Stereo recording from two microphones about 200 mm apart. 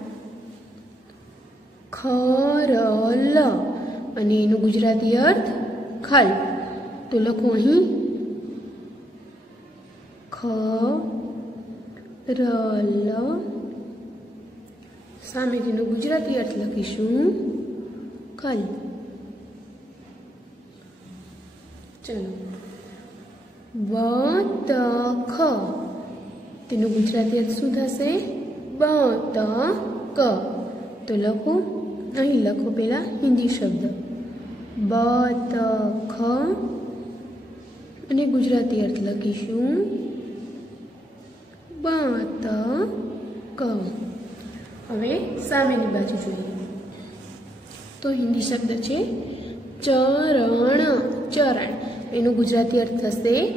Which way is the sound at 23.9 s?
20° left (ahead or behind).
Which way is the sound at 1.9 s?
15° left (ahead or behind).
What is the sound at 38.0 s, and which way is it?
A woman's voice, 20° left (ahead or behind).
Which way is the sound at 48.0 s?
20° left (ahead or behind).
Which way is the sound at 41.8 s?
20° left (ahead or behind).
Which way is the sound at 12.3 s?
20° left (ahead or behind).